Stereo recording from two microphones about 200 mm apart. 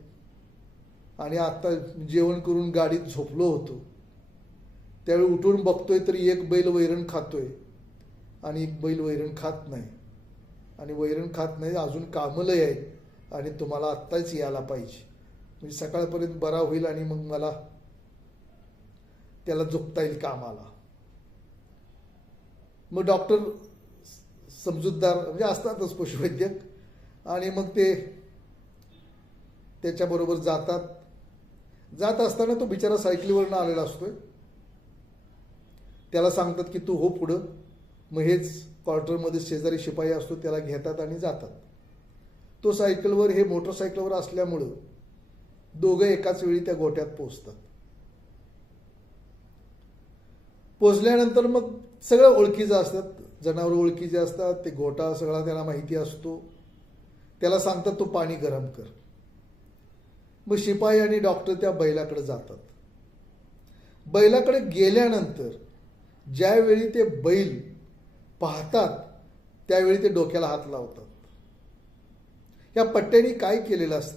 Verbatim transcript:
आणि आता जेवण करून गाडीत झोपलो होतो, त्यावेळी उठून बघतोय तरी एक बैल वैरण खातोय आणि एक बैल वैरण खात नाही. आणि वैरण खात नाही, अजून कामं लय आहेत आणि तुम्हाला आत्ताच यायला पाहिजे, म्हणजे सकाळपर्यंत बरा होईल आणि मग मला त्याला झोपता येईल कामाला. मग डॉक्टर समजूतदार म्हणजे असतातच पशुवैद्यक, आणि मग ते त्याच्याबरोबर जातात. जात असताना तो बिचारा सायकलीवरनं आलेला असतोय. त्याला सांगतात की तू हो पुढं. मग हेच क्वार्टरमध्ये शेजारी शिपाई असतो, त्याला घेतात आणि जातात. तो सायकलवर, हे मोटरसायकलवर असल्यामुळं दोघं एकाच वेळी त्या गोठ्यात पोहोचतात. पोचल्यानंतर मग सगळं ओळखीचं असतात, जनावर ओळखीचे असतात, ते गोठा सगळा त्याला माहिती असतो. त्याला सांगतात तो पाणी गरम कर. मग शिपाई आणि डॉक्टर त्या बैलाकडे जातात. बैलाकडे गेल्यानंतर ज्यावेळी ते बैल पाहतात त्यावेळी ते डोक्याला हात लावतात. या पट्ट्याने काय केलेलं असतं,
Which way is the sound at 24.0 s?
25° left (ahead or behind).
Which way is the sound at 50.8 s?
5° left (ahead or behind).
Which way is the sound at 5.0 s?
5° left (ahead or behind).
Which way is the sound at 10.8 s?
5° left (ahead or behind).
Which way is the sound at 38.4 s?
25° left (ahead or behind).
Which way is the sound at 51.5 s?
25° left (ahead or behind).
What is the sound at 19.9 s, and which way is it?
Speech, 5° left (ahead or behind).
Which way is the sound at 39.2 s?
25° left (ahead or behind).